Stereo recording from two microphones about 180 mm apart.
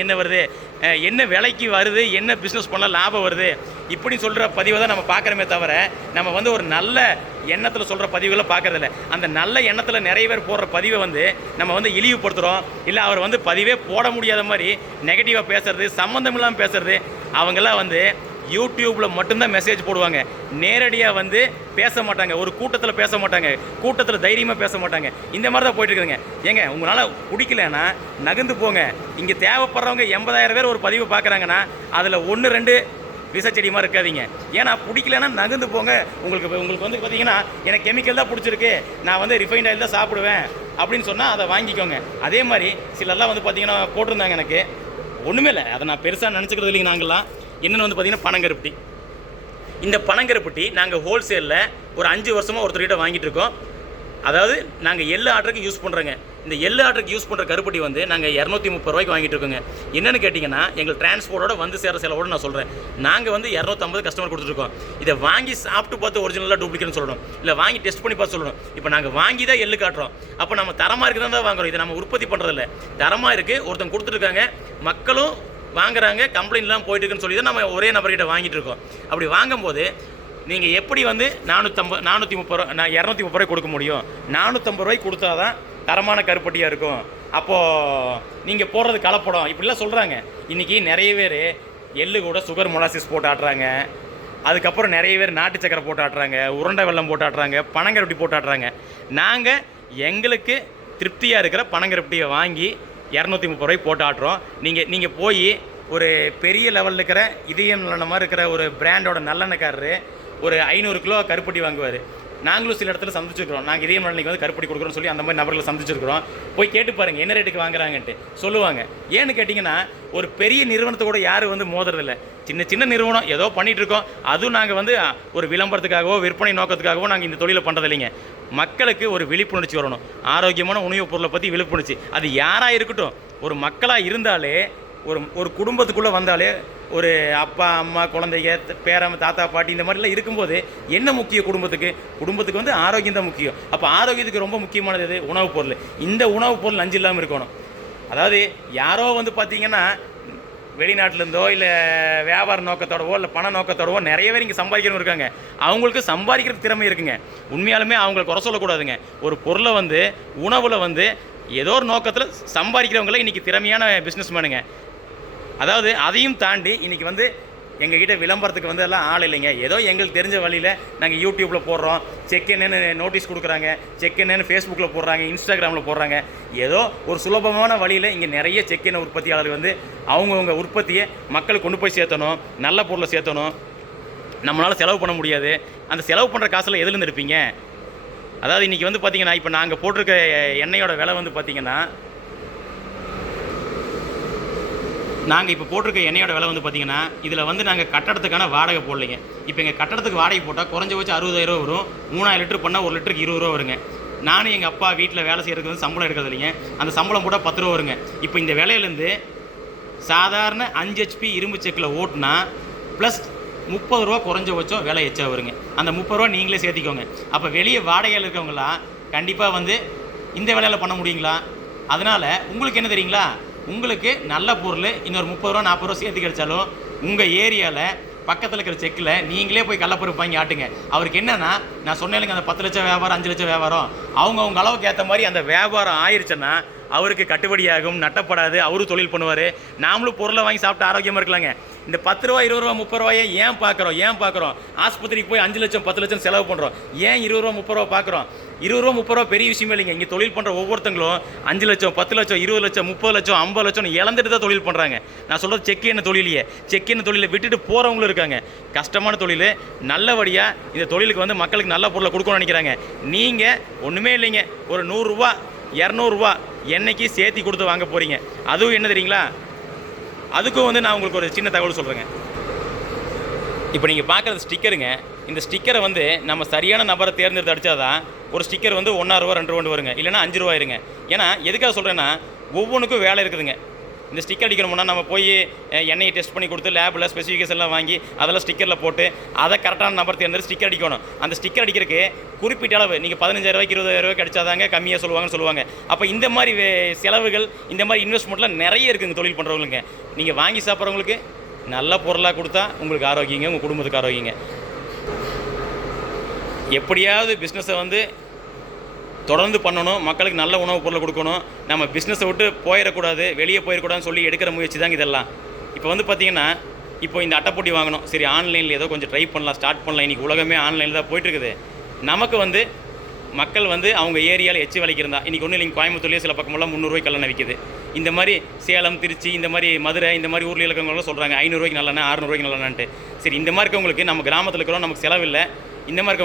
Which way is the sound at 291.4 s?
5° left (ahead or behind).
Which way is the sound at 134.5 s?
10° left (ahead or behind).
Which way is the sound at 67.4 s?
Centre (ahead or behind).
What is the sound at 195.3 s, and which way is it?
A man's voice, 5° left (ahead or behind).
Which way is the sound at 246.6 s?
25° left (ahead or behind).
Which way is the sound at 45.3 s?
25° left (ahead or behind).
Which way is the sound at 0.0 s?
Centre (ahead or behind).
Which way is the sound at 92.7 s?
15° left (ahead or behind).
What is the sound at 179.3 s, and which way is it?
A man's voice, 15° left (ahead or behind).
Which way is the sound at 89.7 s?
25° left (ahead or behind).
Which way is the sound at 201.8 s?
5° left (ahead or behind).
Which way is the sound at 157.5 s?
Centre (ahead or behind).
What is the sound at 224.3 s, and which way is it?
A man's voice, centre (ahead or behind).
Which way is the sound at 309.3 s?
Centre (ahead or behind).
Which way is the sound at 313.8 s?
Centre (ahead or behind).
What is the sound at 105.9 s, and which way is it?
A man's voice, 15° left (ahead or behind).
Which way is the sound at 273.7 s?
5° left (ahead or behind).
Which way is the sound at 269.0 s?
5° left (ahead or behind).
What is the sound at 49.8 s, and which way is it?
A man's voice, centre (ahead or behind).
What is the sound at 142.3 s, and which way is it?
A man's voice, 20° left (ahead or behind).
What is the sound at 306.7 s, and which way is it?
A man's voice, 5° left (ahead or behind).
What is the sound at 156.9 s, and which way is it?
A man's voice, 10° left (ahead or behind).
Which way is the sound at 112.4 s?
25° left (ahead or behind).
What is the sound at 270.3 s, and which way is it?
Speech, centre (ahead or behind).